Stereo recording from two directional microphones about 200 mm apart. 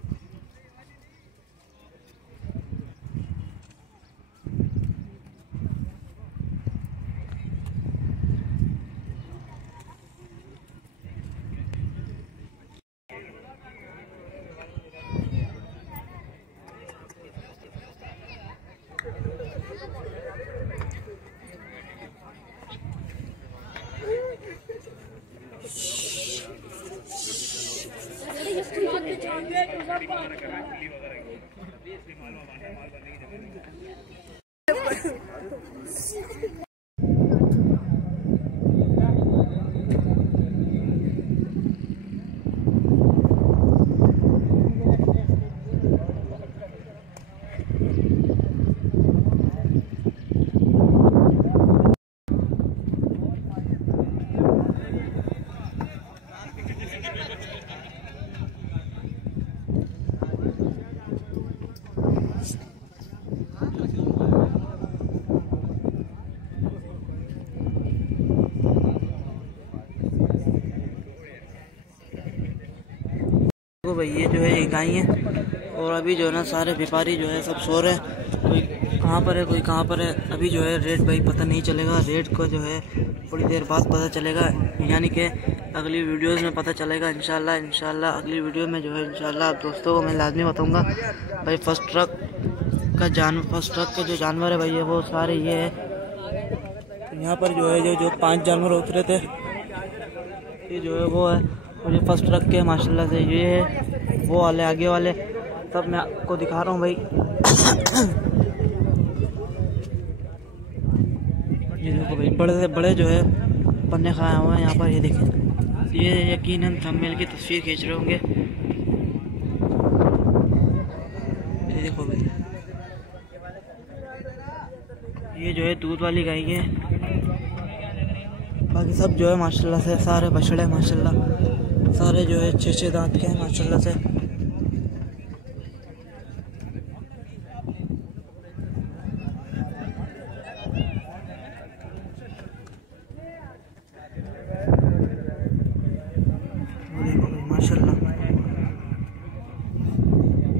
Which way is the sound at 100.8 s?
10° left (ahead or behind).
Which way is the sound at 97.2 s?
40° right (ahead or behind).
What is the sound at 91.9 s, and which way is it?
A man's voice, 15° left (ahead or behind).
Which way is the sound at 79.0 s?
10° right (ahead or behind).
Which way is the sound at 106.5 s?
Centre (ahead or behind).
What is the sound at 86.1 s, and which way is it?
A man's voice, 10° left (ahead or behind).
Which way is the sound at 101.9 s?
5° right (ahead or behind).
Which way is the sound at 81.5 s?
20° left (ahead or behind).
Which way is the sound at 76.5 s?
20° left (ahead or behind).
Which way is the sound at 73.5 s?
5° left (ahead or behind).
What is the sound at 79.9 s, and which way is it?
Speech, centre (ahead or behind).